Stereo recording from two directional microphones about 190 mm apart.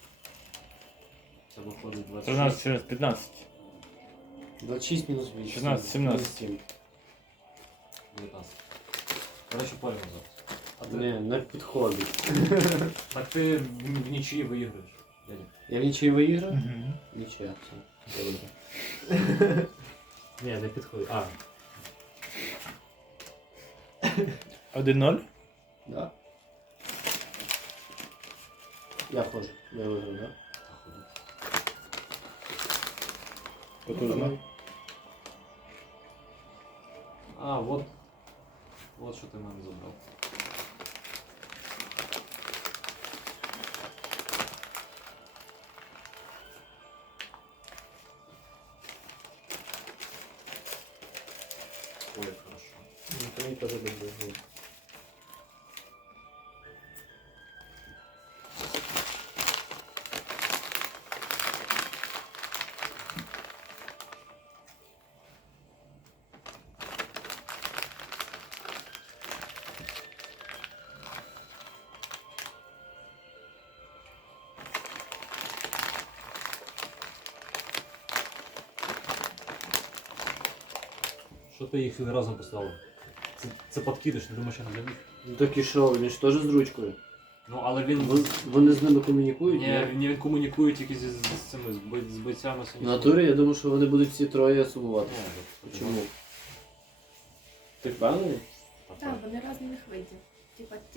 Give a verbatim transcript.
Це виходить двадцять шість. тринадцять через п'ятнадцять. двадцять шість мінус вісім. шістнадцять, сімнадцять. дев'ятнадцять. Короче, пальму зараз. А ти... Не, не підходить. Так ти в нічиї виіграєш. Я в нічиї виіграю? Угу. Нічия, все. Я виграю. Ні, не підходить. А. один ноль? Да. Я вхожу. Я виграю, да? Потужно. А, вот. Вот що ти в мене забрав. Ой, хорошо. Ну, это не тоже добре. Що ти їх разом поставив? Це, це подкидиш, не думаєш, що не для них? Ну так і що, він ж теж з ручкою. Ну але він... Вони, вони з ними комунікують? Ні, він, він комунікує тільки з, з, з цими, з, бой, з бойцями. В натурі я думаю, що вони будуть всі троє сумувати. Ну, чому? Ти впевнений? Так, вони різних видів.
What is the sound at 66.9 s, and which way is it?
Typewriter, 5° left (ahead or behind).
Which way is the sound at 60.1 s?
10° left (ahead or behind).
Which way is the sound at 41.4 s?
15° left (ahead or behind).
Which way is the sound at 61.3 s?
10° left (ahead or behind).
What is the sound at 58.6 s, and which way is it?
Crumpling, 30° left (ahead or behind).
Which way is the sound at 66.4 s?
15° left (ahead or behind).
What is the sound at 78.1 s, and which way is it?
Crumpling, 20° left (ahead or behind).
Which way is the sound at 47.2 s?
5° left (ahead or behind).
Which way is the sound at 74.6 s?
10° left (ahead or behind).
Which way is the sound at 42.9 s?
10° left (ahead or behind).